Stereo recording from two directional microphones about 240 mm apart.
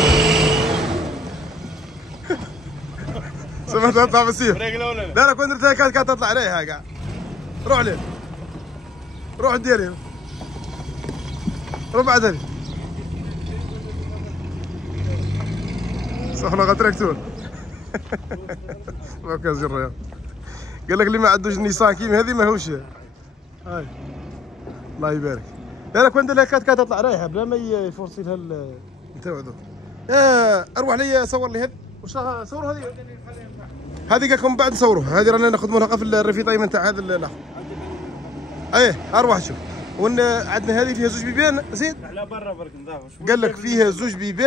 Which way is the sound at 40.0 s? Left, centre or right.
Centre.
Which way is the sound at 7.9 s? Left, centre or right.
Centre.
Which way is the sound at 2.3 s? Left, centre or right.
Centre.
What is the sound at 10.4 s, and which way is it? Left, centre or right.
Clip-clop, centre.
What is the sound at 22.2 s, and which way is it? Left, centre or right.
A man's voice, centre.